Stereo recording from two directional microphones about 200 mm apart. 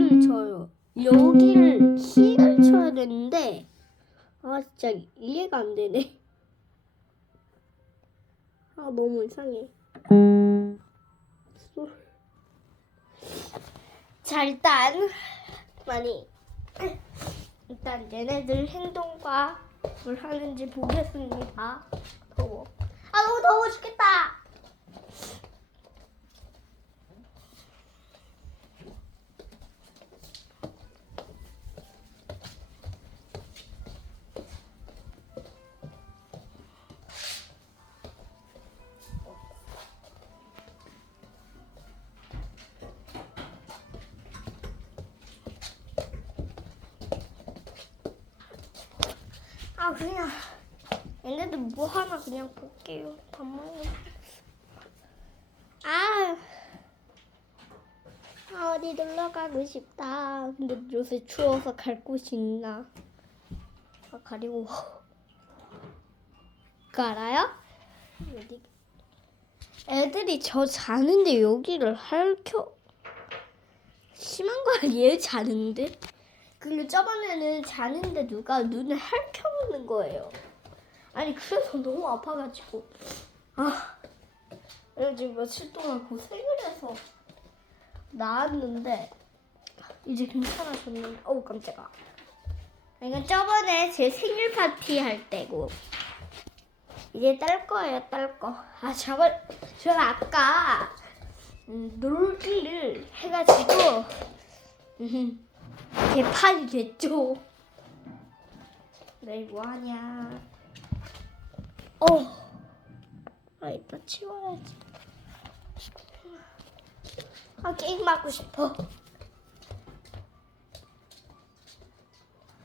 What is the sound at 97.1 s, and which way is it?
A woman's voice, 10° right (ahead or behind).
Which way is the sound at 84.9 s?
20° left (ahead or behind).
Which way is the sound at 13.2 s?
10° right (ahead or behind).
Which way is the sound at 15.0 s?
30° left (ahead or behind).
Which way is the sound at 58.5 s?
5° right (ahead or behind).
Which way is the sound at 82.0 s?
5° left (ahead or behind).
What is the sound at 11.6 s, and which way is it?
Music, 5° right (ahead or behind).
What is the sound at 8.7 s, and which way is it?
A woman's voice, 15° right (ahead or behind).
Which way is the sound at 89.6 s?
15° left (ahead or behind).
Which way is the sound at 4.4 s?
5° right (ahead or behind).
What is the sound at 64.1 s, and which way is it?
Speech, 5° left (ahead or behind).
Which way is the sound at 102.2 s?
10° left (ahead or behind).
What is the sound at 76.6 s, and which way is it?
Speech, 15° left (ahead or behind).